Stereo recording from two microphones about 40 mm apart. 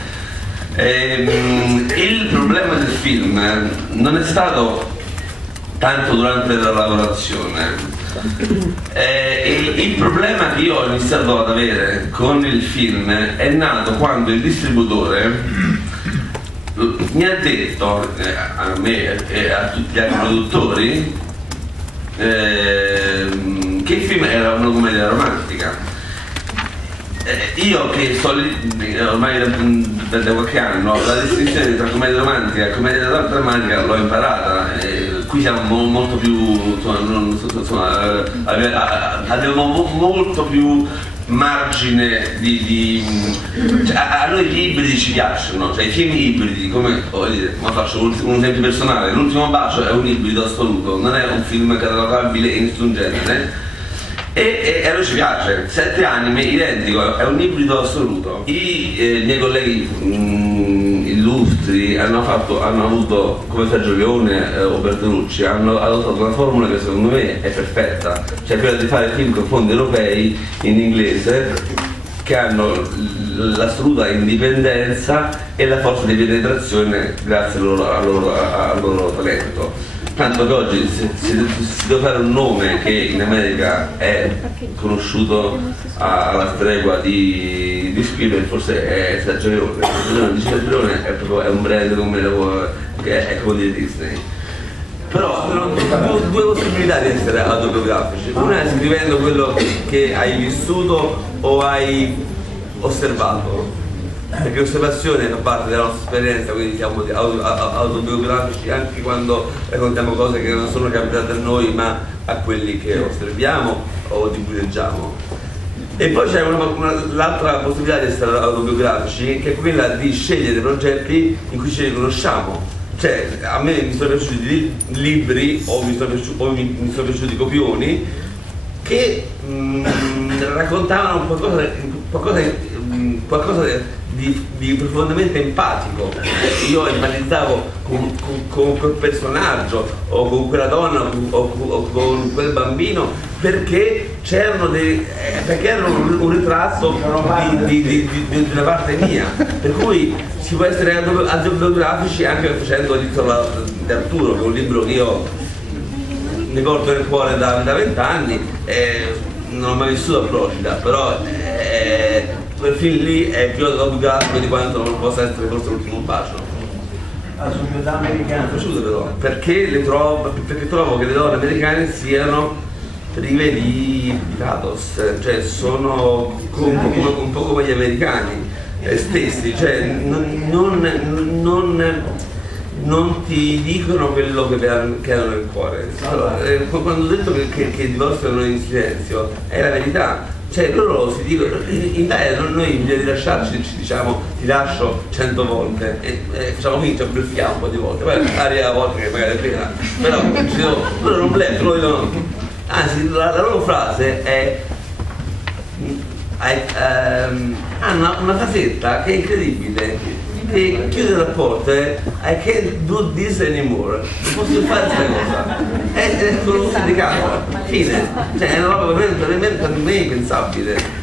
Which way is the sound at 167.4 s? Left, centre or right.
Centre.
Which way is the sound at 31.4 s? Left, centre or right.
Centre.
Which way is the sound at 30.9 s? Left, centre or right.
Centre.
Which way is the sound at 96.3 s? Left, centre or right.
Right.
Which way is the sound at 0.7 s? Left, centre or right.
Right.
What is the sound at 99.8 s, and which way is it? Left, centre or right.
A man's voice, centre.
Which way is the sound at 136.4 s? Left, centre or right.
Centre.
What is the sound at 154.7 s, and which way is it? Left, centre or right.
A man's voice, centre.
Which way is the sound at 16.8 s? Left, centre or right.
Right.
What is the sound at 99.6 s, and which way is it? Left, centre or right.
A man's voice, centre.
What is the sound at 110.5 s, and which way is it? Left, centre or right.
A man's voice, right.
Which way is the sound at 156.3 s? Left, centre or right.
Centre.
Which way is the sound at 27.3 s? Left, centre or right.
Right.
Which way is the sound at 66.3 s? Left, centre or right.
Right.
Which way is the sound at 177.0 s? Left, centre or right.
Right.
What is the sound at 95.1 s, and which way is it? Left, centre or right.
A man's voice, right.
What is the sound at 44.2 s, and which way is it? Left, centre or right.
Speech, right.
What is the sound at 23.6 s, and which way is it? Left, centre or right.
A man's voice, right.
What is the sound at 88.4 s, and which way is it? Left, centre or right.
A man's voice, right.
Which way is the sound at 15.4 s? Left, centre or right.
Centre.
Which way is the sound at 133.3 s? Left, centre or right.
Right.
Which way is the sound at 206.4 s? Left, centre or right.
Centre.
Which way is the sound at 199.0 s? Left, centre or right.
Centre.